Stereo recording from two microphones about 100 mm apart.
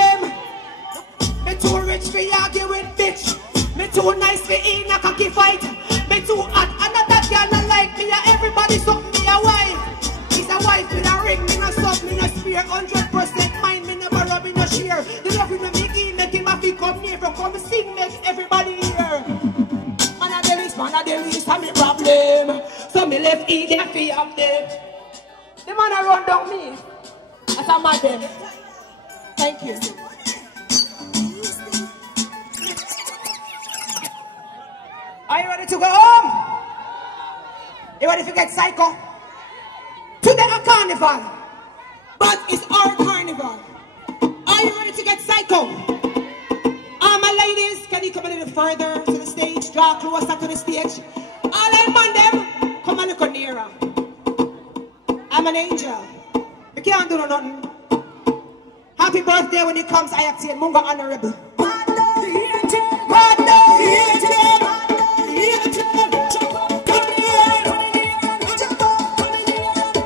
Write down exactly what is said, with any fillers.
Me too rich for argue with bitch. Me too nice for eat a cocky fight. Me too hot and that girl not like me. Everybody suck me a wife. He's a wife with a ring. Me no sub, me no spear. Hundred percent mine. Me never rub, me no share. The love with me in make him have to come near. For come sing makes everybody hear. Man a the least, man a the least of me problem. So me left eat and fee up them. The man a run down me. As a madam. Thank you. Are you ready to go home? You ready to get psycho? Today a carnival, but it's our carnival. Are you ready to get psycho? All my ladies, can you come a little further to the stage? Draw closer to the stage. All I want them, come a little nearer. I'm an angel. You can't do nothing. Happy birthday when it comes, I accept Munga Honorable.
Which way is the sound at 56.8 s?
35° left (ahead or behind).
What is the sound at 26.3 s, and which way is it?
A man's voice, 55° left (ahead or behind).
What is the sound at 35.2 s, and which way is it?
A man's voice, 20° left (ahead or behind).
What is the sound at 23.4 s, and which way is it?
Music, 40° left (ahead or behind).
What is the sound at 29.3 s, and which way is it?
Music, 35° left (ahead or behind).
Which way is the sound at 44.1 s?
35° left (ahead or behind).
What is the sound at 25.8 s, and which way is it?
Speech, 15° left (ahead or behind).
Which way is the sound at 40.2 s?
25° left (ahead or behind).